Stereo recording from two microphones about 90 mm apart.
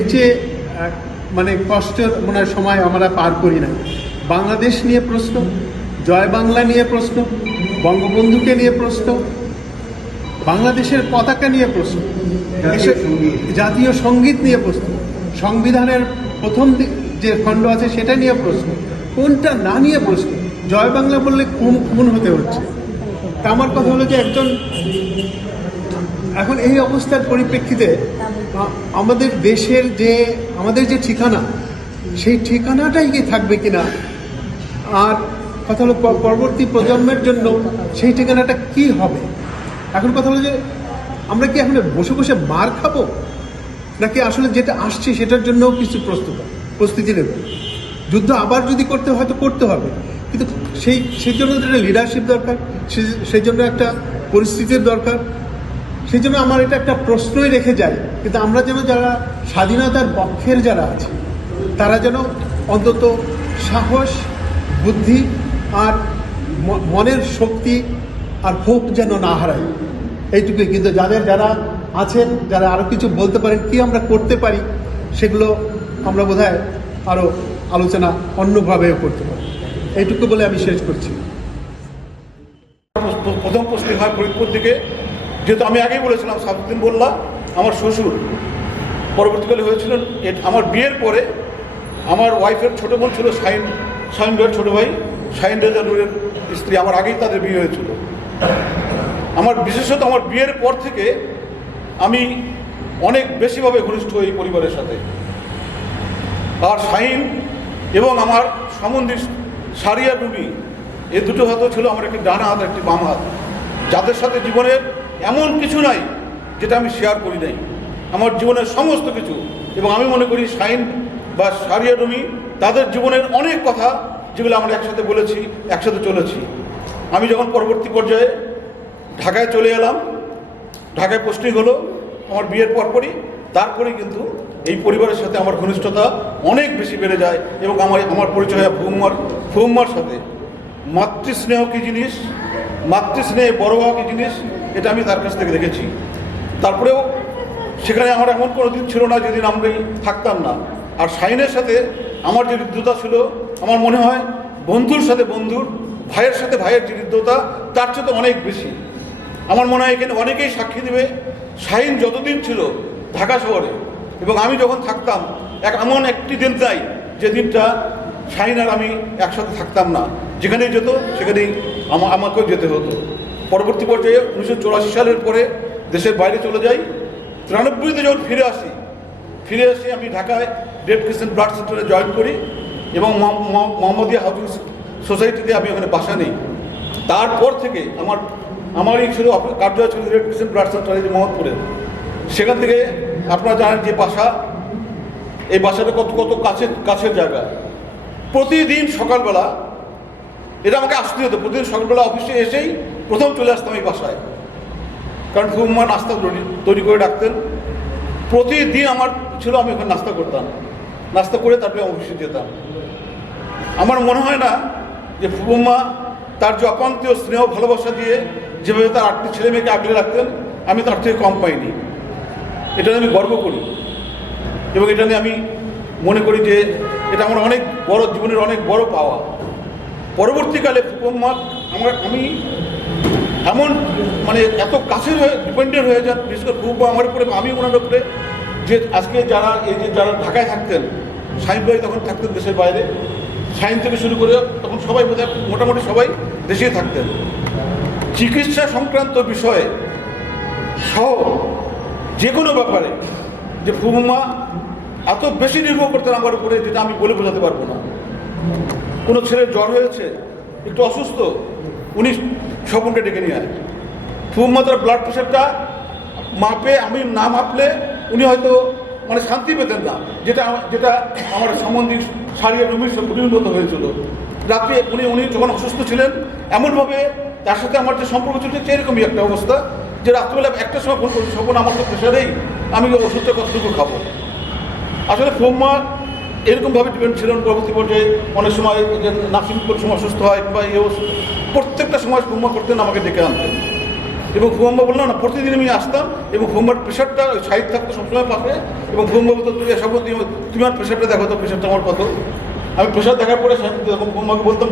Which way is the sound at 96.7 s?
10° left (ahead or behind).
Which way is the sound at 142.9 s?
Centre (ahead or behind).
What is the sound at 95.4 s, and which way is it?
A man's voice, 5° left (ahead or behind).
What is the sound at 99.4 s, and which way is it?
A man's voice, 5° left (ahead or behind).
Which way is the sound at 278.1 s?
5° right (ahead or behind).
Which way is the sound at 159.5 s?
5° left (ahead or behind).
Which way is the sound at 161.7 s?
Centre (ahead or behind).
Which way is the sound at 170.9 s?
20° left (ahead or behind).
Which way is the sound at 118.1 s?
5° left (ahead or behind).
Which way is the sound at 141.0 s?
5° left (ahead or behind).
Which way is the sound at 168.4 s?
5° left (ahead or behind).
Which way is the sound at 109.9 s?
Centre (ahead or behind).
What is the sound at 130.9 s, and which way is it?
A man's voice, centre (ahead or behind).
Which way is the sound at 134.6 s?
20° left (ahead or behind).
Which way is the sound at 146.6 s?
Centre (ahead or behind).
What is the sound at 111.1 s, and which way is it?
A man's voice, 10° left (ahead or behind).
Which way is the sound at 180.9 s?
Centre (ahead or behind).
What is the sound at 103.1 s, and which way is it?
A man's voice, centre (ahead or behind).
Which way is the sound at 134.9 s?
Centre (ahead or behind).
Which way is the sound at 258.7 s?
20° left (ahead or behind).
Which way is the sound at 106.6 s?
10° left (ahead or behind).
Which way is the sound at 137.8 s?
5° left (ahead or behind).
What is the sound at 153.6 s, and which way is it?
A man's voice, 15° left (ahead or behind).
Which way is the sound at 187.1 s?
Centre (ahead or behind).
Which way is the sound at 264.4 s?
5° right (ahead or behind).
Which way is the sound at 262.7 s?
10° left (ahead or behind).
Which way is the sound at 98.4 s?
20° right (ahead or behind).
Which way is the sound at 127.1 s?
5° left (ahead or behind).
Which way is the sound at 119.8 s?
10° left (ahead or behind).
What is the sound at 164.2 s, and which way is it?
A man's voice, 5° left (ahead or behind).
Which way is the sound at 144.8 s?
5° left (ahead or behind).